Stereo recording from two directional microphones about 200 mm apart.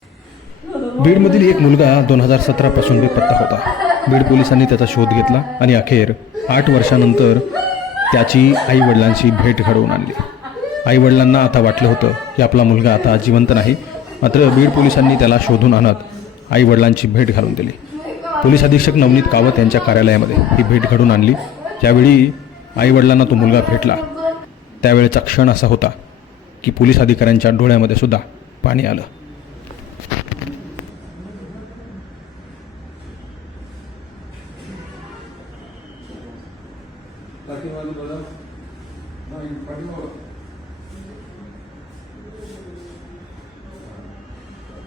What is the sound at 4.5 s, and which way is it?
A man's voice, 50° left (ahead or behind).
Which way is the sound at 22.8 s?
50° left (ahead or behind).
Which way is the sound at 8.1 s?
50° left (ahead or behind).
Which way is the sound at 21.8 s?
50° left (ahead or behind).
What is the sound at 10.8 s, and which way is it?
A man's voice, 50° left (ahead or behind).